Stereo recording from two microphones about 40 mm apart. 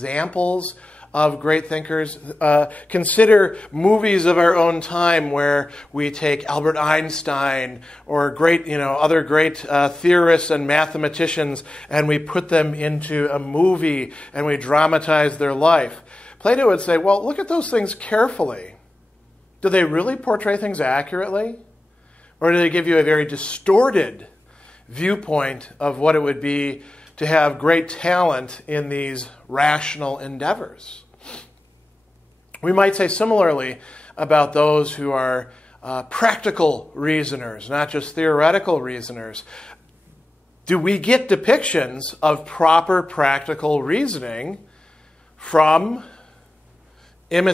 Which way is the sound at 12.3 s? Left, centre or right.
Left.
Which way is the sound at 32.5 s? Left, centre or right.
Left.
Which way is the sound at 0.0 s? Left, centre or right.
Left.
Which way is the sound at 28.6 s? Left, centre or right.
Left.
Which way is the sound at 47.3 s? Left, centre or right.
Centre.